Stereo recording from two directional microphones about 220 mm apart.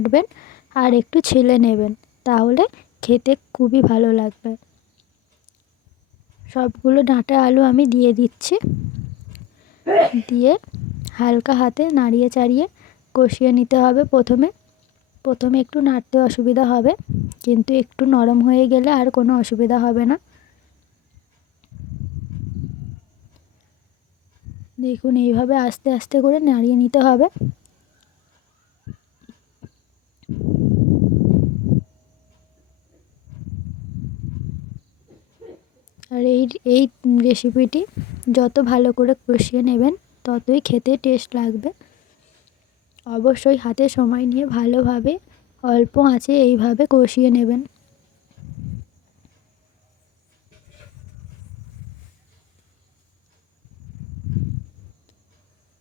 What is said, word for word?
রাখবেন আর একটু ছিলে নেবেন, তাহলে খেতে খুবই ভালো লাগবে। সবগুলো ডাঁটা আলু আমি দিয়ে দিচ্ছি, দিয়ে হালকা হাতে নাড়িয়ে চাড়িয়ে কষিয়ে নিতে হবে। প্রথমে প্রথমে একটু নাড়তে অসুবিধা হবে, কিন্তু একটু নরম হয়ে গেলে আর কোনো অসুবিধা হবে না। দেখুন এইভাবে আস্তে আস্তে করে নাড়িয়ে নিতে হবে। আর এই এই রেসিপিটি যত ভালো করে কষিয়ে নেবেন ততই খেতে টেস্ট লাগবে। অবশ্যই হাতে সময় নিয়ে ভালোভাবে অল্প আঁচে এইভাবে কষিয়ে নেবেন।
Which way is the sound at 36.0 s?
40° left (ahead or behind).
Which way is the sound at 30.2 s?
35° left (ahead or behind).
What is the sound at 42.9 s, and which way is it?
Speech, 35° left (ahead or behind).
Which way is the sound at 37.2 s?
40° left (ahead or behind).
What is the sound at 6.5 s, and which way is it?
A woman's voice, 40° left (ahead or behind).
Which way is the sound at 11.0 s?
40° left (ahead or behind).